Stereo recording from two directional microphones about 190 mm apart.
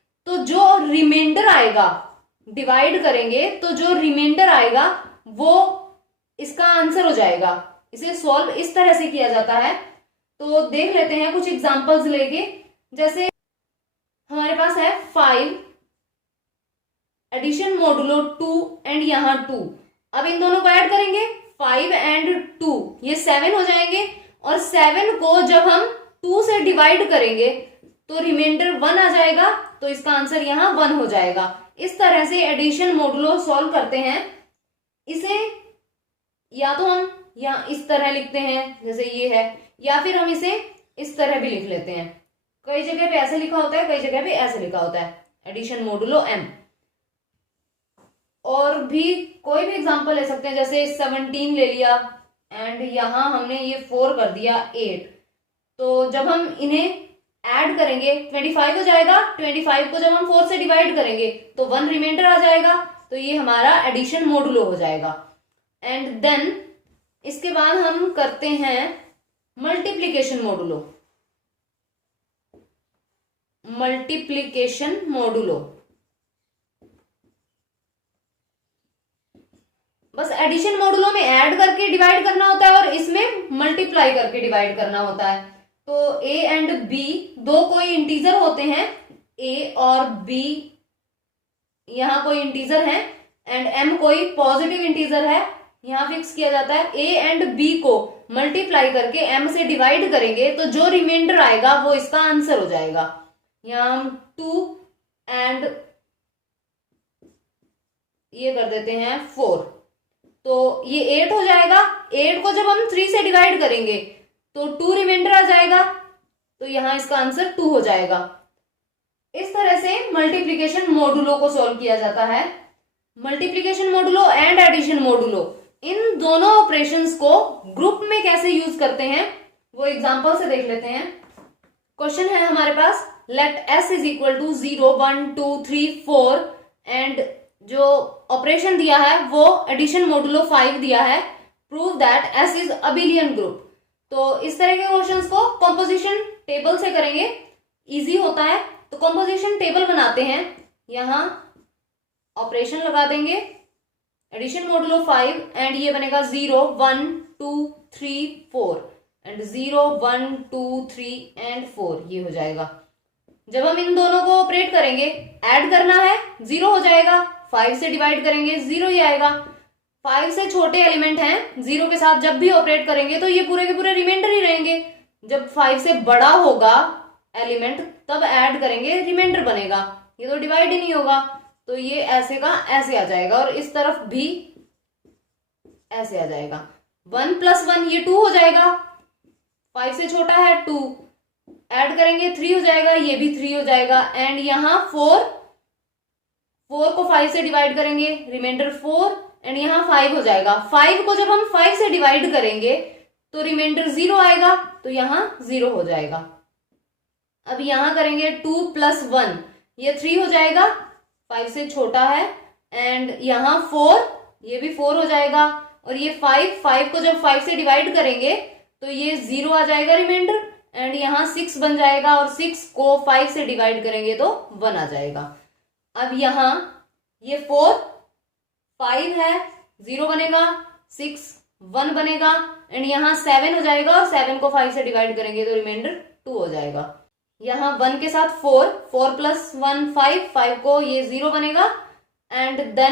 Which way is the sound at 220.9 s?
25° left (ahead or behind).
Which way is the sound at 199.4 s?
30° left (ahead or behind).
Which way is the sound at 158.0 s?
30° left (ahead or behind).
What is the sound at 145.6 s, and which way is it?
Speech, 35° left (ahead or behind).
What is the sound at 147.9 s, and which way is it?
A woman's voice, 30° left (ahead or behind).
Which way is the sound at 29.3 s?
35° left (ahead or behind).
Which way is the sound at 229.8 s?
30° left (ahead or behind).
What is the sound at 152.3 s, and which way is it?
Speech, 30° left (ahead or behind).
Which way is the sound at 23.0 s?
30° left (ahead or behind).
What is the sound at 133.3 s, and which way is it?
Speech, 30° left (ahead or behind).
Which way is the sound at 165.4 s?
30° left (ahead or behind).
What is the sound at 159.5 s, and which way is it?
A woman's voice, 30° left (ahead or behind).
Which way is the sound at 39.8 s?
30° left (ahead or behind).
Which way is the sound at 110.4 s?
35° left (ahead or behind).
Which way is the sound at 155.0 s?
30° left (ahead or behind).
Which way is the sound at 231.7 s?
30° left (ahead or behind).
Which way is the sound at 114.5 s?
35° left (ahead or behind).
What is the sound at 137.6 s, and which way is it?
A woman's voice, 30° left (ahead or behind).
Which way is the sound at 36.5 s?
30° left (ahead or behind).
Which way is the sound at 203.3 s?
30° left (ahead or behind).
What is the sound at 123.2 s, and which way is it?
A woman's voice, 35° left (ahead or behind).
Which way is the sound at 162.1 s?
30° left (ahead or behind).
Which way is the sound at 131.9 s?
30° left (ahead or behind).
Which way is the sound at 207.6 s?
30° left (ahead or behind).